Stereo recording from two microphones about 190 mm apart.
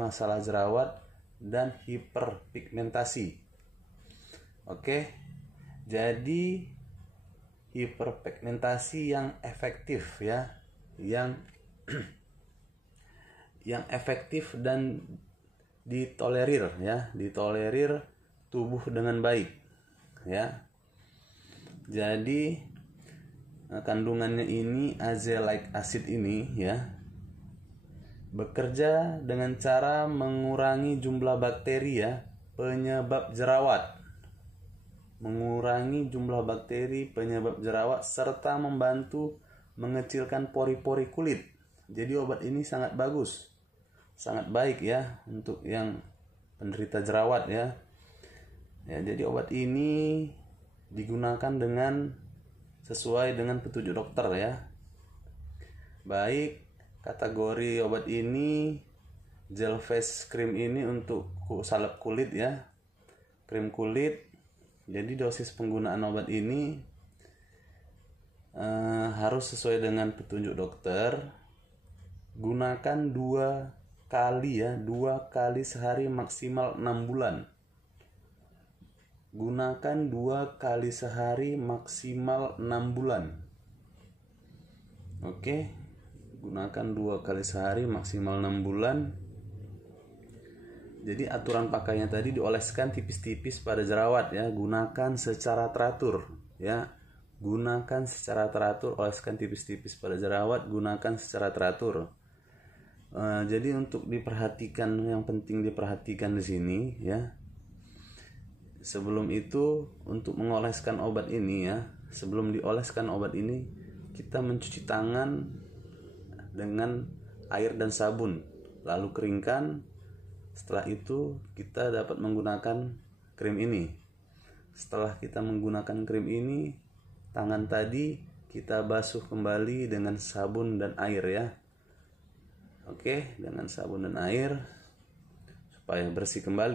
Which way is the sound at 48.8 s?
15° right (ahead or behind).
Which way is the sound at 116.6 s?
10° right (ahead or behind).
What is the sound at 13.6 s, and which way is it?
Speech, 10° right (ahead or behind).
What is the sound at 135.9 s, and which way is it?
Speech, 10° right (ahead or behind).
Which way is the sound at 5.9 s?
15° right (ahead or behind).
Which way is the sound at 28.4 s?
10° right (ahead or behind).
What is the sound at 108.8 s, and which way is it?
Speech, 15° right (ahead or behind).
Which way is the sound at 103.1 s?
15° right (ahead or behind).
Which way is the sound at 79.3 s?
20° right (ahead or behind).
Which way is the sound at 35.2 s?
10° right (ahead or behind).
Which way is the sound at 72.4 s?
15° right (ahead or behind).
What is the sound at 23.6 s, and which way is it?
Speech, 10° right (ahead or behind).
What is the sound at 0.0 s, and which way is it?
Speech, 15° right (ahead or behind).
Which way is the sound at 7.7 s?
10° right (ahead or behind).